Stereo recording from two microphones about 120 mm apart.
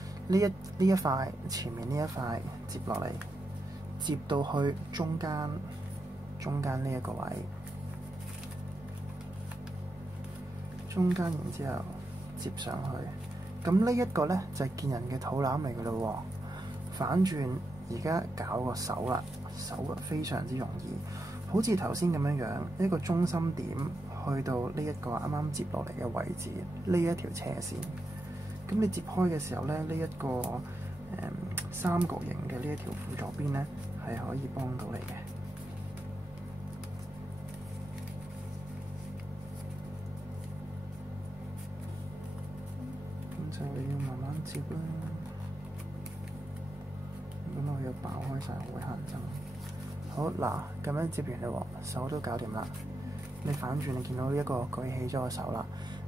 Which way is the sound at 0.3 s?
30° right (ahead or behind).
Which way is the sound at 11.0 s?
30° right (ahead or behind).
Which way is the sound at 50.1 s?
25° right (ahead or behind).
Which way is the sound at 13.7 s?
25° right (ahead or behind).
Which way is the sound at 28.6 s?
25° right (ahead or behind).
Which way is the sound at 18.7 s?
30° right (ahead or behind).